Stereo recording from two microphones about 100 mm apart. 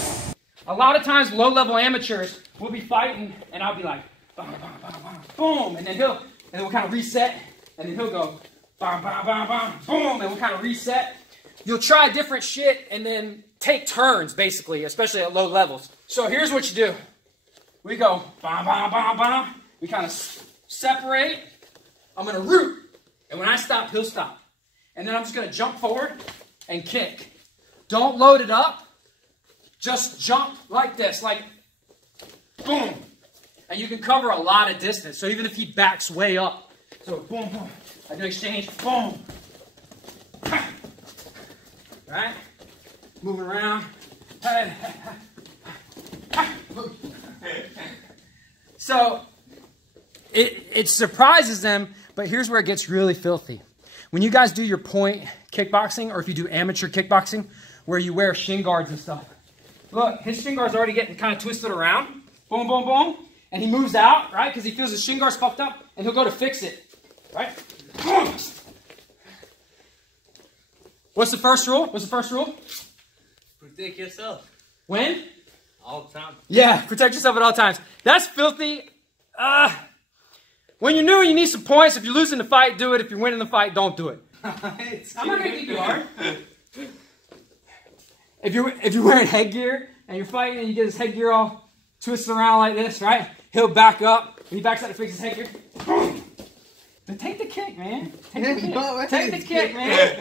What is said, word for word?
A lot of times, low-level amateurs will be fighting, and I'll be like, bam, bam, bam, bam, boom, and then he'll, and then we'll kind of reset, and then he'll go, bam, bam, bam, bam, boom, and we'll kind of reset. You'll try different shit, and then take turns, basically, especially at low levels. So here's what you do. We go, bam, bam, bam, bam. We kind of separate. I'm going to root, and when I stop, he'll stop. And then I'm just going to jump forward and kick. Don't load it up. Just jump like this, like boom. And you can cover a lot of distance. So even if he backs way up. So boom, boom. I do exchange, boom. Right? Moving around. So it, it surprises them, but here's where it gets really filthy. When you guys do your point kickboxing, or if you do amateur kickboxing, where you wear shin guards and stuff. Look, his shin guard's already getting kind of twisted around. Boom, boom, boom. And he moves out, right? Because he feels his shin guard's fucked up, and he'll go to fix it. Right? What's the first rule? What's the first rule? Protect yourself. When? All the time. Yeah, protect yourself at all times. That's filthy. Uh, when you're new, you need some points. If you're losing the fight, do it. If you're winning the fight, don't do it. I'm not going to keep you hard. If you're, if you're wearing headgear and you're fighting and you get his headgear all twisted around like this, right? He'll back up. When he backs out to fix his headgear. But take the kick, man. Take the kick, take the kick man.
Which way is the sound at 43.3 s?
25° left (ahead or behind).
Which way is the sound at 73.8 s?
10° right (ahead or behind).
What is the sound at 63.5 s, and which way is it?
Speech, 35° left (ahead or behind).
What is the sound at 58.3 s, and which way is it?
Speech, 15° left (ahead or behind).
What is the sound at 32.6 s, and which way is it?
Speech, 15° left (ahead or behind).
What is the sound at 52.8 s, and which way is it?
Speech, 35° left (ahead or behind).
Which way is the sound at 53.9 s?
30° left (ahead or behind).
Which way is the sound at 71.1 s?
25° left (ahead or behind).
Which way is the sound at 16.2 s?
10° right (ahead or behind).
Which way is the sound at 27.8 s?
50° left (ahead or behind).